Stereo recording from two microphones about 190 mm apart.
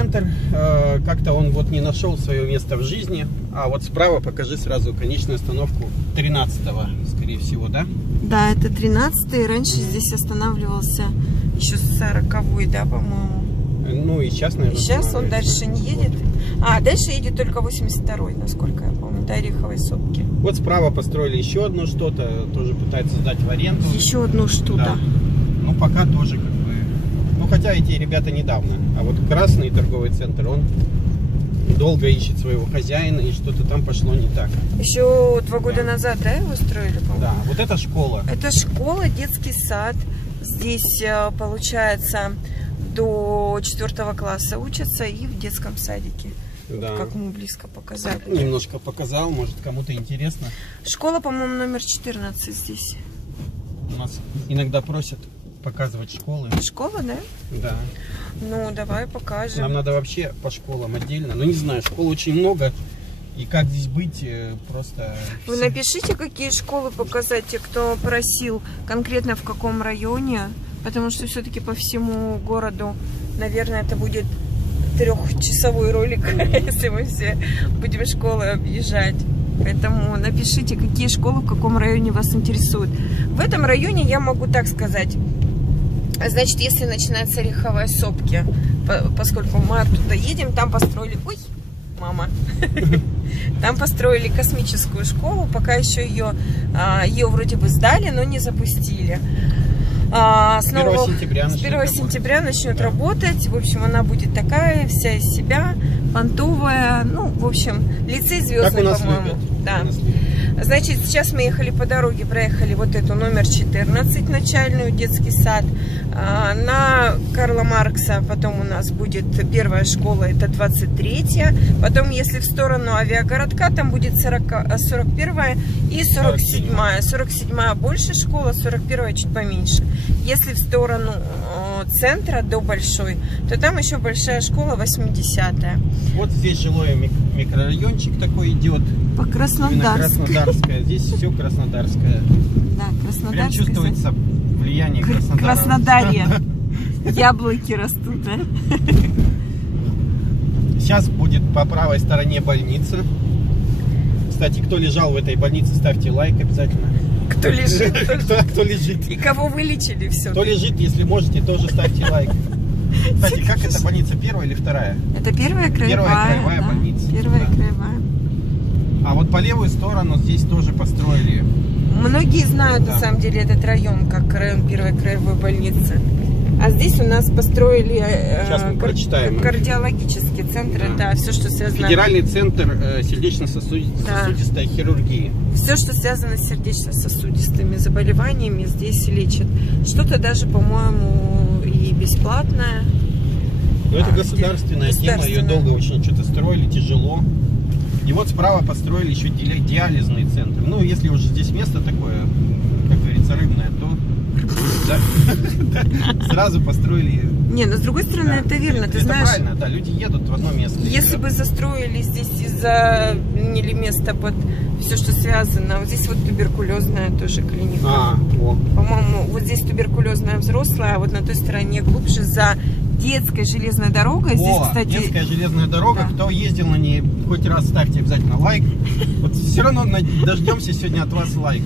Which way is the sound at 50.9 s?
5° left (ahead or behind).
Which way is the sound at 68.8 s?
Centre (ahead or behind).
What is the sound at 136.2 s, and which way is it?
Speech, 45° right (ahead or behind).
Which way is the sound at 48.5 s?
45° right (ahead or behind).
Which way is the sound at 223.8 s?
15° left (ahead or behind).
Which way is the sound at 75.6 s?
10° right (ahead or behind).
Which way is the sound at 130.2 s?
10° right (ahead or behind).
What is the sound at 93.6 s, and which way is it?
Speech, centre (ahead or behind).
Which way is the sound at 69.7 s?
10° left (ahead or behind).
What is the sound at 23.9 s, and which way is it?
Speech, 10° left (ahead or behind).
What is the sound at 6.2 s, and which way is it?
Speech, 40° right (ahead or behind).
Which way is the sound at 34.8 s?
10° right (ahead or behind).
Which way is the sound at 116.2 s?
5° right (ahead or behind).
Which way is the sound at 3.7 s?
55° right (ahead or behind).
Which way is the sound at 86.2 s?
Centre (ahead or behind).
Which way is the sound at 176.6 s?
10° left (ahead or behind).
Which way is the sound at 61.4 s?
55° right (ahead or behind).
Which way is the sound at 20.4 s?
45° right (ahead or behind).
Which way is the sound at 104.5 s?
Centre (ahead or behind).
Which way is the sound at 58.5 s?
Centre (ahead or behind).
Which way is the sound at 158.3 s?
45° right (ahead or behind).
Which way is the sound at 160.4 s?
40° right (ahead or behind).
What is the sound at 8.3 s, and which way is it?
Speech, 5° left (ahead or behind).